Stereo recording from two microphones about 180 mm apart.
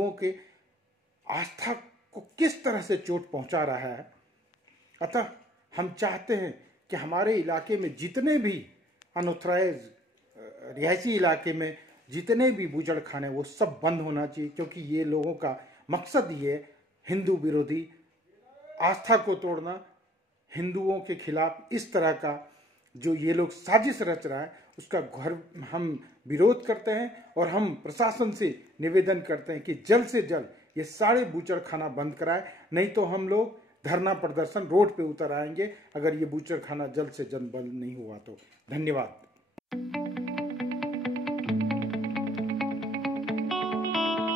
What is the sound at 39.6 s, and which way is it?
Music, centre (ahead or behind).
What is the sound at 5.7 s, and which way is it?
A man's voice, 20° right (ahead or behind).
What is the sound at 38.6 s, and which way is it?
Speech, 20° right (ahead or behind).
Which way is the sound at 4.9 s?
20° right (ahead or behind).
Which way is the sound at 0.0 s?
20° right (ahead or behind).